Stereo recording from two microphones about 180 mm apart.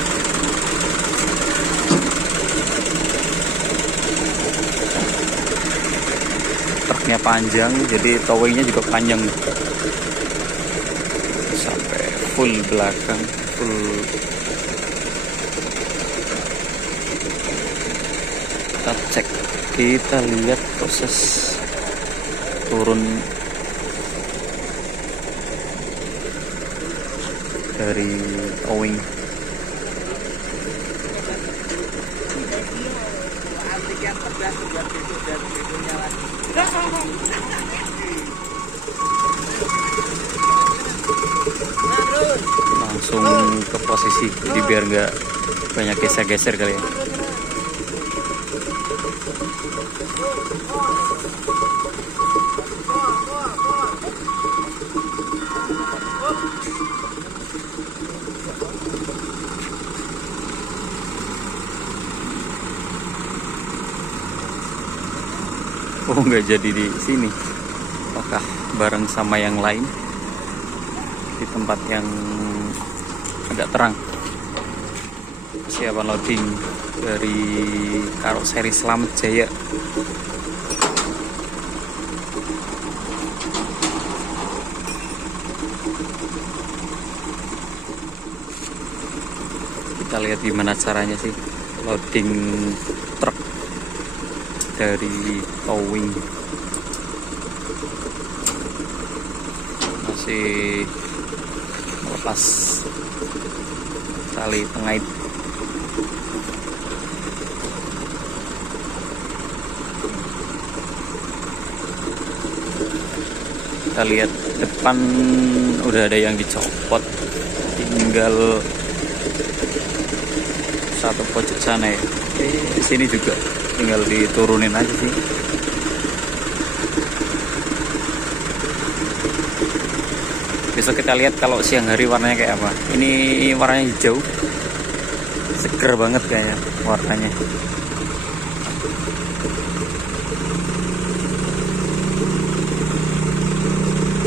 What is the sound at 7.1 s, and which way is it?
Speech, 15° left (ahead or behind).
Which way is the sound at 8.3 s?
Centre (ahead or behind).